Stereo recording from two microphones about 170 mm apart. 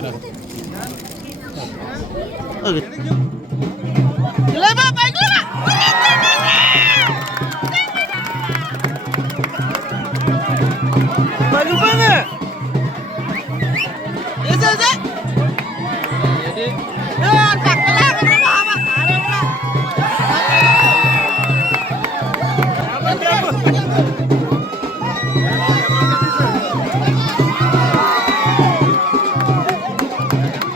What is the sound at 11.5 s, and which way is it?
Music, 10° right (ahead or behind).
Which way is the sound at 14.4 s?
Centre (ahead or behind).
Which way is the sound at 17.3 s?
Centre (ahead or behind).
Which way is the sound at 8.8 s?
25° right (ahead or behind).